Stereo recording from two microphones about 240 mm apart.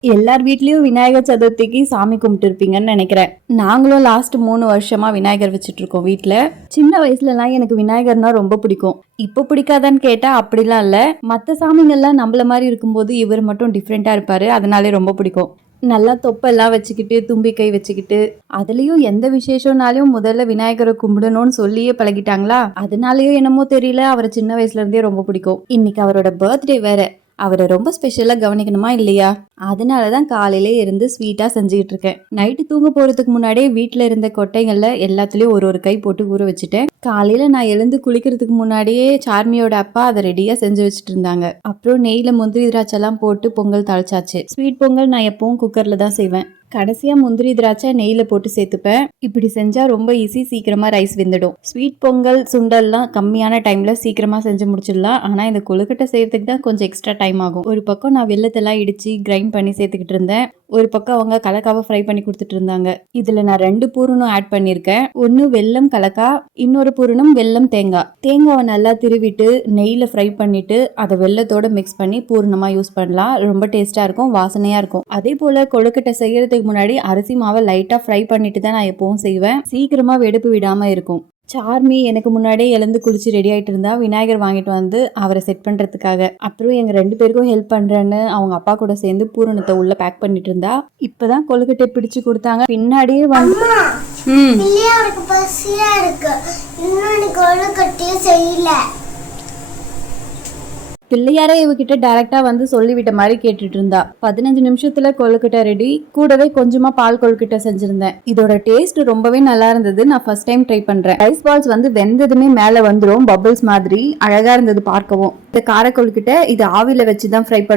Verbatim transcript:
எல்லார் வீட்லயும் விநாயகர் சதுர்த்திக்கு சாமி கும்பிட்டுருப்பீங்கன்னு நினைக்கிறேன். நாங்களும் லாஸ்ட் மூணு வருஷமா விநாயகர் வச்சுட்டு இருக்கோம் வீட்டுல. சின்ன வயசுலலாம் எனக்கு விநாயகர்னா ரொம்ப பிடிக்கும். இப்போ பிடிக்காதான்னு கேட்டா அப்படிலாம் இல்ல. மற்ற சாமிங்கள்லாம் நம்மள மாதிரி இருக்கும்போது இவர் மட்டும் டிஃப்ரெண்டா இருப்பாரு, அதனாலே ரொம்ப பிடிக்கும். நல்லா தொப்பெல்லாம் வச்சுக்கிட்டு தும்பிக்கை வச்சுக்கிட்டு அதுலயும் எந்த விசேஷம்னாலையும் முதல்ல விநாயகரை கும்பிடணும்னு சொல்லியே பழகிட்டாங்களா, அதனாலயோ என்னமோ தெரியல அவரை சின்ன வயசுல இருந்தே ரொம்ப பிடிக்கும். இன்னைக்கு அவரோட பர்த்டே வேற, அவரை ரொம்ப ஸ்பெஷலா கவனிக்கணுமா இல்லையா, அதனாலதான் காலையில இருந்து ஸ்வீட்டா செஞ்சுக்கிட்டு இருக்கேன். நைட்டு தூங்க போறதுக்கு முன்னாடியே வீட்டுல இருந்த கொட்டைகள்ல எல்லாத்துலயும் ஒரு ஒரு கை போட்டு ஊற வச்சுட்டேன். காலையில நான் எழுந்து குளிக்கிறதுக்கு முன்னாடியே சார்மியோட அப்பா அதை ரெடியா செஞ்சு வச்சுட்டு இருந்தாங்க. அப்புறம் நெய்ல முந்திரி திராட்சை எல்லாம் போட்டு பொங்கல் தாளிச்சாச்சு. ஸ்வீட் பொங்கல் நான் எப்பவும் குக்கர்ல தான் செய்வேன். கடைசியா முந்திரி திராட்சை நெய்ல போட்டு சேர்த்துப்பேன். இப்படி செஞ்சா ரொம்ப ஈஸி, சீக்கிரமா ரைஸ் வெந்துடும். ஸ்வீட் பொங்கல் சுண்டல்லாம் கம்மியான டைம்ல சீக்கிரமா செஞ்சு முடிச்சிடலாம். ஆனா இந்த கொழுக்கட்டை செய்யறதுக்கு தான் கொஞ்சம் எக்ஸ்ட்ரா டைம் ஆகும். ஒரு பக்கம் நான் வெள்ளத்தெல்லாம் இடிச்சு கிரைண்ட் பண்ணி சேர்த்துக்கிட்டு இருந்தேன். ஒரு பக்கம் அவங்க கலக்காவை ஃப்ரை பண்ணி கொடுத்துட்டு இருந்தாங்க. இதுல நான் ரெண்டு பூரணம் ஆட் பண்ணிருக்கேன். ஒன்னு வெல்லம் கலக்கா, இன்னொரு பூரணம் வெல்லம் தேங்காய். தேங்காவை நல்லா திருவிட்டு நெய்ல ஃப்ரை பண்ணிட்டு அதை வெள்ளத்தோட மிக்ஸ் பண்ணி பூரணமா யூஸ் பண்ணலாம். ரொம்ப டேஸ்டா இருக்கும், வாசனையா இருக்கும். அதே போல கொழுக்கட்டை செய்யறதுக்கு முன்னாடி அரிசி மாவை லைட்டா ஃப்ரை பண்ணிட்டு தான் நான் எப்பவும் செய்வேன். சீக்கிரமா வெடுப்பு விடாம இருக்கும். சார்மி எனக்கு முன்னாடியே எழுந்து குளிச்சு ரெடி ஆயிட்டு இருந்தா விநாயகர் வாங்கிட்டு வந்து அவரை செட் பண்றதுக்காக. அப்புறம் எங்க ரெண்டு பேருக்கும் ஹெல்ப் பண்றேன்னு அவங்க அப்பா கூட சேர்ந்து பூரணத்தை உள்ள பேக் பண்ணிட்டு இருந்தா. இப்பதான் கொழுக்கட்டை பிடிச்சு கொடுத்தாங்க. பின்னாடியே வந்து பிள்ளையாரே இவகிட்ட டைரக்டா வந்து சொல்லிவிட்ட மாதிரி கேட்டுட்டு இருந்தா. பதினஞ்சு நிமிஷத்துல கொழுக்கட்டை ரெடி. கூடவே கொஞ்சமா பால் கொழுக்கட்டை செஞ்சிருந்தேன். இதோட டேஸ்ட் ரொம்பவே நல்லா இருந்தது. நான் ஃபர்ஸ்ட் டைம் ட்ரை பண்றேன். ரைஸ் பால்ஸ் வந்து வெந்ததுமே மேல வந்துரும், பபிள்ஸ் மாதிரி அழகா இருந்தது பார்க்கவும். இந்த கார கொழுக்கட்டை இது ஆவில வச்சுதான் ஃப்ரை பண்ண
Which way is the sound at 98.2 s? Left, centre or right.
Centre.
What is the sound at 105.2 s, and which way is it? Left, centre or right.
A woman's voice, centre.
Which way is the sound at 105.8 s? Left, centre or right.
Centre.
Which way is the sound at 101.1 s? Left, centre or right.
Right.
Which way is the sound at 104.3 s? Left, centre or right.
Right.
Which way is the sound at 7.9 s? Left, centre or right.
Centre.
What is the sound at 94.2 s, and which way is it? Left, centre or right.
A woman's voice, centre.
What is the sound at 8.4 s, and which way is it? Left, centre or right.
Speech, centre.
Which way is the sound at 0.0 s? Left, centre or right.
Right.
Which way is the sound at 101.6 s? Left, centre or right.
Centre.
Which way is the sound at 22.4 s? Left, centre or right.
Centre.